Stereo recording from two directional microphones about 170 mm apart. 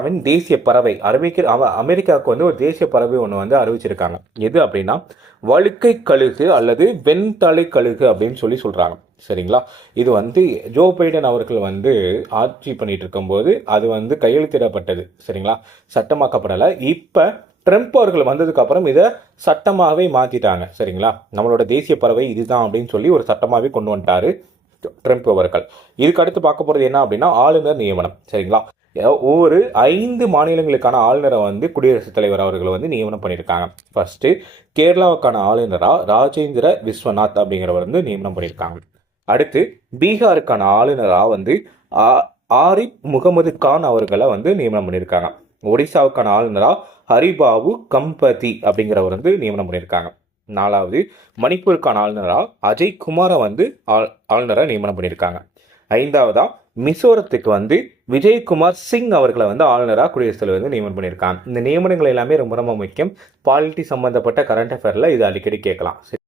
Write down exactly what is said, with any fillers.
தேசிய பறவை அறிவிக்கிற அமெரிக்காவுக்கு வந்து ஒரு தேசிய பறவை ஒன்று வந்து அறிவிச்சிருக்காங்க. எது அப்படின்னா வழுக்கை கழுகு அல்லது வெண்தலை கழுகு அப்படின்னு சொல்லி சொல்கிறாங்க. சரிங்களா, இது வந்து ஜோ பைடன் அவர்கள் வந்து ஆட்சி பண்ணிட்டு இருக்கும்போது அது வந்து கையெழுத்திடப்பட்டது. சரிங்களா, சட்டமாக்கப்படலை. இப்போ ட்ரம்ப் அவர்கள் வந்ததுக்கு அப்புறம் இதை சட்டமாகவே மாற்றிட்டாங்க. சரிங்களா, நம்மளோட தேசிய பறவை இதுதான் அப்படின்னு சொல்லி ஒரு சட்டமாகவே கொண்டு வந்துட்டாரு ட்ரம்ப் அவர்கள். இதுக்கு அடுத்து பார்க்க போகிறது என்ன அப்படின்னா ஆளுநர் நியமனம். சரிங்களா, ஒவ்வொரு ஐந்து மாநிலங்களுக்கான ஆளுநரை வந்து குடியரசுத் தலைவர் அவர்கள் வந்து நியமனம் பண்ணியிருக்காங்க. ஃபர்ஸ்ட் கேரளாவுக்கான ஆளுநராக ராஜேந்திர விஸ்வநாத் அப்படிங்கிறவர் வந்து நியமனம் பண்ணியிருக்காங்க. அடுத்து பீகாருக்கான ஆளுநராக வந்து ஆரிப் முகமது கான் அவர்களை வந்து நியமனம் பண்ணியிருக்காங்க. ஒடிசாவுக்கான ஆளுநராக ஹரிபாபு கம்பதி அப்படிங்கிறவர் வந்து நியமனம் பண்ணியிருக்காங்க. நாலாவது மணிப்பூருக்கான ஆளுநராக அஜய் குமாரை வந்து ஆளுநராக நியமனம் பண்ணியிருக்காங்க. ஐந்தாவதா மிசோரத்துக்கு வந்து விஜயகுமார் சிங் அவர்களை வந்து ஆளுநராக குடியரசுத் தலைவர் வந்து நியமனம் பண்ணியிருக்காங்க. இந்த நியமனங்கள் எல்லாமே ரொம்ப ரொம்ப முக்கியம். பாலிட்டி சம்பந்தப்பட்ட கரண்ட் அஃபேரில் இது அடிக்கடி கேட்கலாம்.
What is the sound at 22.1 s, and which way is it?
Speech, 25° right (ahead or behind).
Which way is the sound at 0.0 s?
20° right (ahead or behind).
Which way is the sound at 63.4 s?
20° right (ahead or behind).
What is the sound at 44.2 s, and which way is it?
Speech, 20° right (ahead or behind).